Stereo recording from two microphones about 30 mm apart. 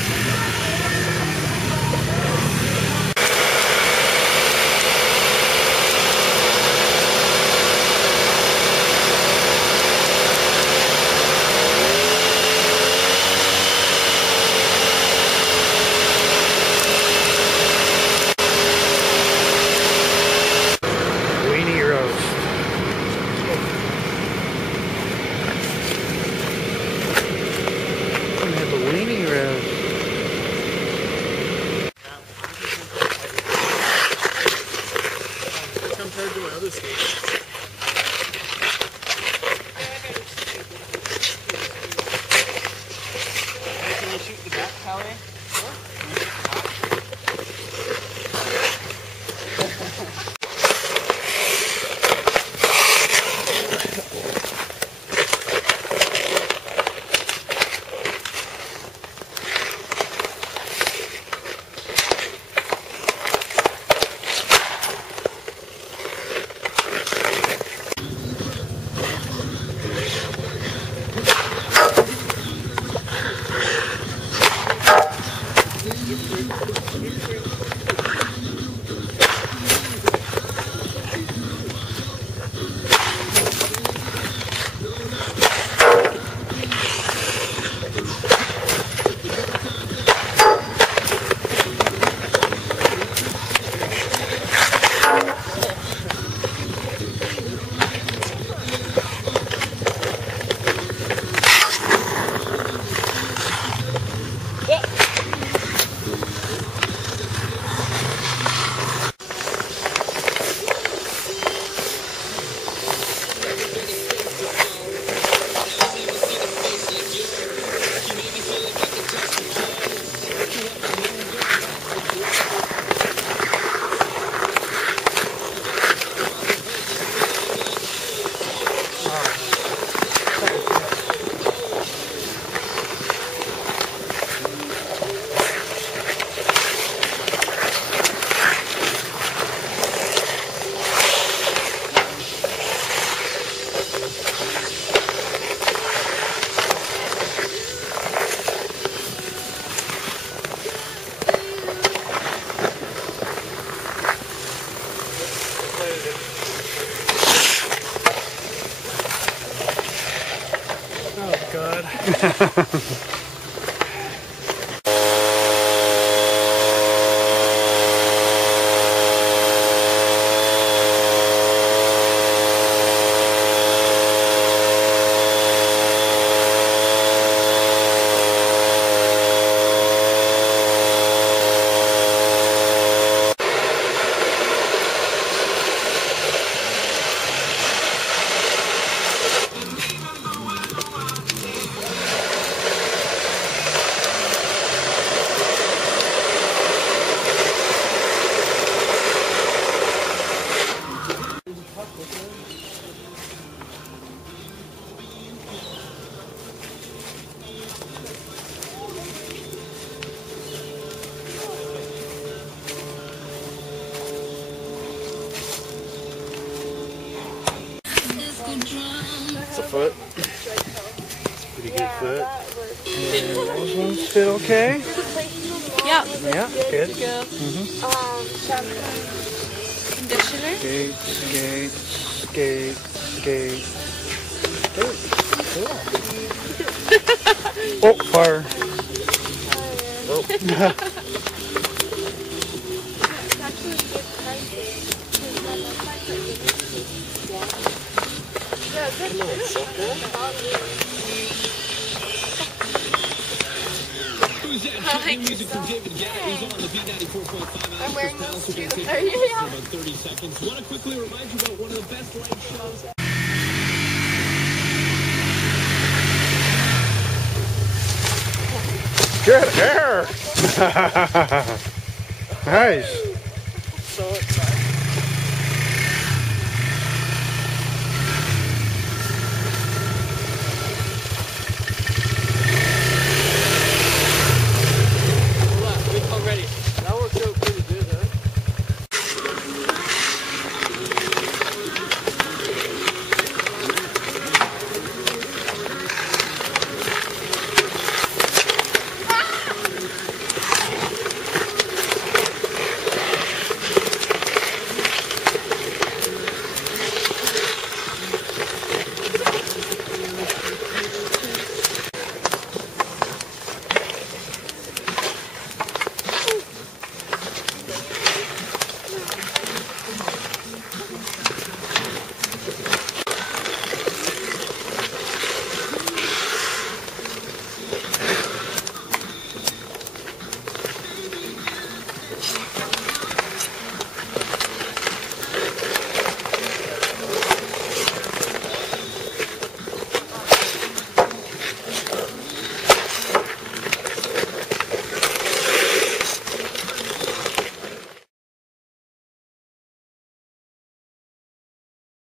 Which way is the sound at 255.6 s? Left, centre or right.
Left.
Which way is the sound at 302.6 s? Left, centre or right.
Centre.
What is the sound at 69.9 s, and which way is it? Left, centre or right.
Vehicle, centre.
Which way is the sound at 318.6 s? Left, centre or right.
Centre.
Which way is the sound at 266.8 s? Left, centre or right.
Left.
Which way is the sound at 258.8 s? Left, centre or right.
Left.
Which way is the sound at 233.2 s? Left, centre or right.
Centre.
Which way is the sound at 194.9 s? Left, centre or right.
Centre.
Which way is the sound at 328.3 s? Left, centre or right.
Centre.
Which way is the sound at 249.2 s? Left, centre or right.
Centre.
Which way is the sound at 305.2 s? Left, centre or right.
Centre.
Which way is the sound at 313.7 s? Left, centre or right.
Right.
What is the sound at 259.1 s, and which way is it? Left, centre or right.
Speech, left.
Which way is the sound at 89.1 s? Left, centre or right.
Centre.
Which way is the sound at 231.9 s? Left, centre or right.
Centre.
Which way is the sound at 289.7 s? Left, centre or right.
Centre.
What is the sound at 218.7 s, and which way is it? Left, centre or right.
Music, centre.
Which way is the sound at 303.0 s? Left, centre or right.
Centre.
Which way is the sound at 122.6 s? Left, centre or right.
Centre.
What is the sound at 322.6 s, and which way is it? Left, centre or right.
Patter, centre.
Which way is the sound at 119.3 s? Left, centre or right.
Centre.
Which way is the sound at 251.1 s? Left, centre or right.
Centre.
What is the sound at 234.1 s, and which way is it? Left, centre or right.
Music, right.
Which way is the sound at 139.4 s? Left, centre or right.
Centre.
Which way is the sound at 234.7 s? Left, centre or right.
Right.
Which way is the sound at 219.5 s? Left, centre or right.
Centre.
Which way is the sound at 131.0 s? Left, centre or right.
Centre.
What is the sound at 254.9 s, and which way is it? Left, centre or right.
Speech, centre.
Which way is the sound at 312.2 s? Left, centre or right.
Right.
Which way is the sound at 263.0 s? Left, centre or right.
Centre.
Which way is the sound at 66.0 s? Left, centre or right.
Centre.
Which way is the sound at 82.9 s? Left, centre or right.
Centre.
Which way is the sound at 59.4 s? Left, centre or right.
Centre.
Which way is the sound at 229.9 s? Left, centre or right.
Centre.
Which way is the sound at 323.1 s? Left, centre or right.
Centre.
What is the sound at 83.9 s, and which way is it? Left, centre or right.
Horse, centre.